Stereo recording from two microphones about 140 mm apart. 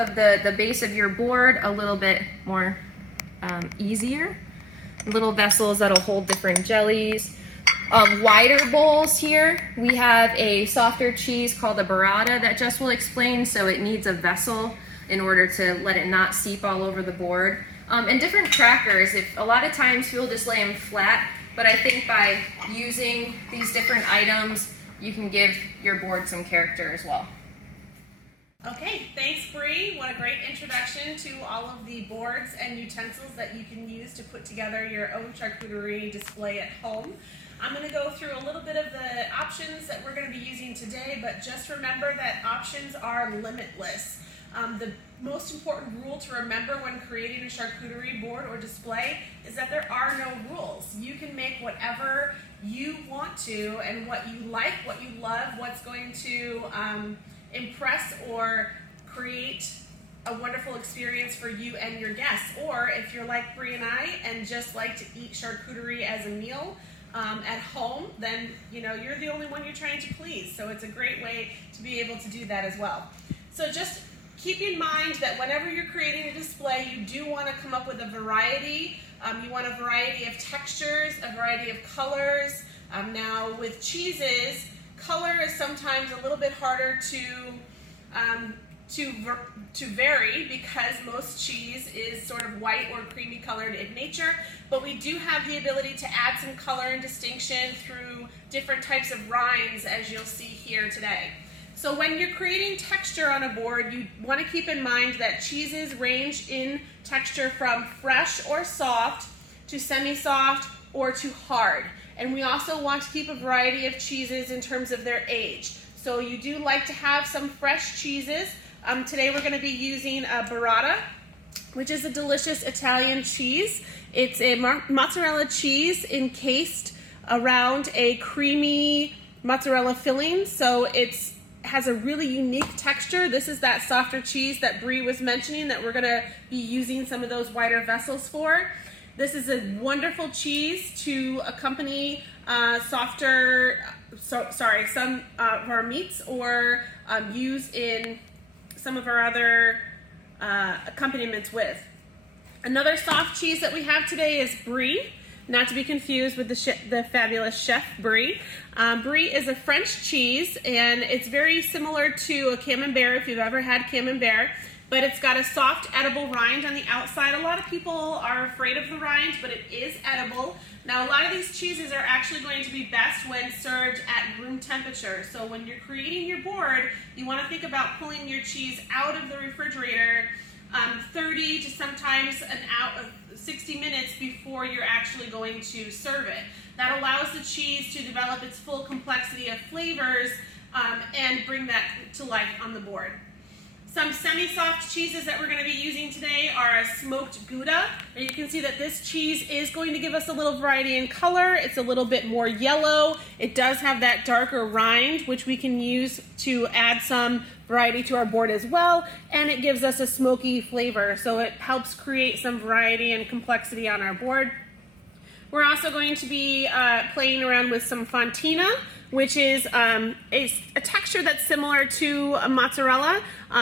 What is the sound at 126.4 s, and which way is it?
Female singing, 20° left (ahead or behind).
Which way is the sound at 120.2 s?
5° left (ahead or behind).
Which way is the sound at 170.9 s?
Centre (ahead or behind).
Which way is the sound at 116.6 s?
Centre (ahead or behind).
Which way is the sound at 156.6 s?
15° left (ahead or behind).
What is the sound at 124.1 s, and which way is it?
Female singing, 20° left (ahead or behind).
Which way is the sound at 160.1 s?
5° left (ahead or behind).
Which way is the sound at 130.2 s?
10° left (ahead or behind).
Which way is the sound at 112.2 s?
Centre (ahead or behind).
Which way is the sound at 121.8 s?
15° left (ahead or behind).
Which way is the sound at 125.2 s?
Centre (ahead or behind).